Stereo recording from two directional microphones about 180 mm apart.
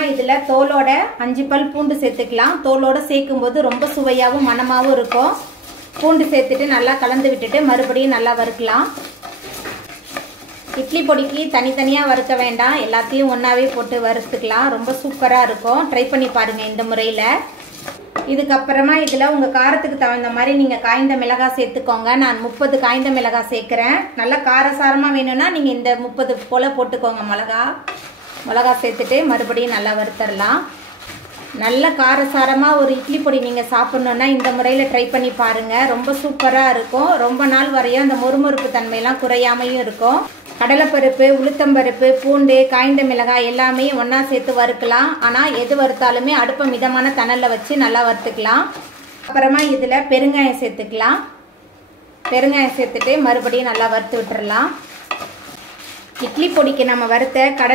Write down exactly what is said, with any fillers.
இதுல தோலோட அஞ்சு பல் பூண்டு சேர்த்துக்கலாம். தோலோட சேர்க்கும் போது ரொம்ப சுவையாகவும் மணமாகவும் இருக்கும். பூண்டு சேர்த்துட்டு நல்லா கலந்து விட்டுட்டு மறுபடியும் நல்லா வறுக்கலாம். இட்லி பொடிக்கு தனித்தனியாக வறுக்க வேண்டாம், எல்லாத்தையும் ஒன்றாவே போட்டு வறுத்துக்கலாம். ரொம்ப சூப்பராக இருக்கும். ட்ரை பண்ணி பாருங்கள் இந்த முறையில். இதுக்கப்புறமா இதில் உங்கள் காரத்துக்கு தகுந்த மாதிரி நீங்கள் காய்ந்த மிளகாய் சேர்த்துக்கோங்க. நான் முப்பது காய்ந்த மிளகாய் சேர்க்குறேன். நல்லா காரசாரமாக வேணும்னா நீங்கள் இந்த முப்பது போல் போட்டுக்கோங்க. மிளகா மிளகா சேர்த்துட்டு மறுபடியும் நல்லா வறுத்தரலாம். நல்ல காரசாரமாக ஒரு இட்லி பொடி நீங்கள் சாப்பிட்ணுன்னா இந்த முறையில் ட்ரை பண்ணி பாருங்கள். ரொம்ப சூப்பராக இருக்கும். ரொம்ப நாள் வரையும் அந்த மொறுமொறுப்பு தன்மையெல்லாம் குறையாமையும் இருக்கும். கடலைப்பருப்பு, உளுத்தம்பருப்பு, பூண்டு, காய்ந்த மிளகாய் எல்லாமே ஒன்றா சேர்த்து வறுக்கலாம். ஆனால் எது வறுத்தாலுமே அடுப்பை மிதமான தணலில் வச்சு நல்லா வறுத்துக்கலாம். அப்புறமா இதில் பெருங்காயம் சேர்த்துக்கலாம். பெருங்காயம் சேர்த்துட்டு மறுபடியும் நல்லா வறுத்து விட்டுறலாம். இட்லி பொடிக்கு நம்ம வறுத்த கடலை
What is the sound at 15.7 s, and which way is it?
A woman's voice, 30° right (ahead or behind).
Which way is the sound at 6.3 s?
35° right (ahead or behind).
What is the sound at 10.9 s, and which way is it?
A woman's voice, 30° right (ahead or behind).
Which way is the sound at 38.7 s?
30° right (ahead or behind).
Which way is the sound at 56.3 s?
40° right (ahead or behind).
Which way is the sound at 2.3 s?
35° right (ahead or behind).